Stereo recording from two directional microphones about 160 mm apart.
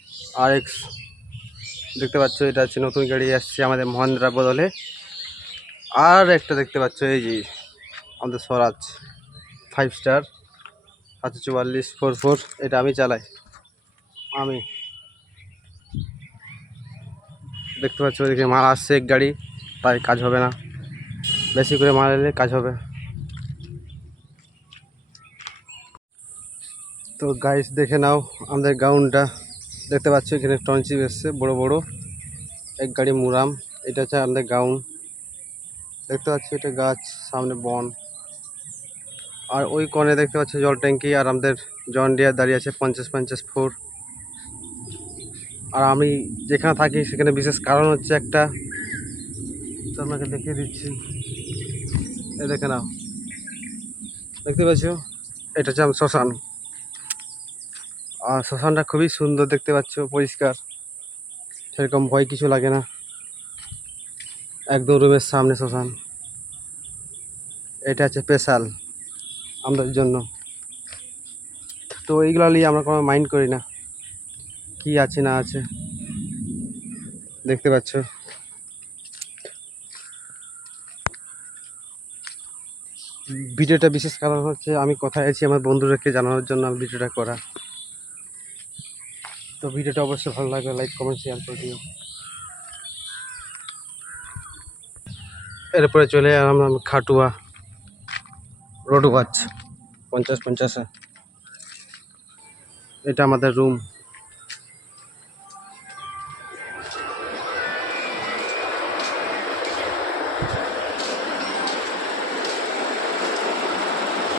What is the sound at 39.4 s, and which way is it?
Speech, 10° right (ahead or behind).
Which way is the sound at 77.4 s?
60° right (ahead or behind).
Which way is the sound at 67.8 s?
15° right (ahead or behind).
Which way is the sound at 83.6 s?
25° right (ahead or behind).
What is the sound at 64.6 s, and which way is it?
Speech, 35° right (ahead or behind).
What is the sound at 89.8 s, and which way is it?
Speech, 15° right (ahead or behind).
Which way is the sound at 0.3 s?
10° right (ahead or behind).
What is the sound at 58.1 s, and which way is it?
Speech, 15° right (ahead or behind).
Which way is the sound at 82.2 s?
85° left.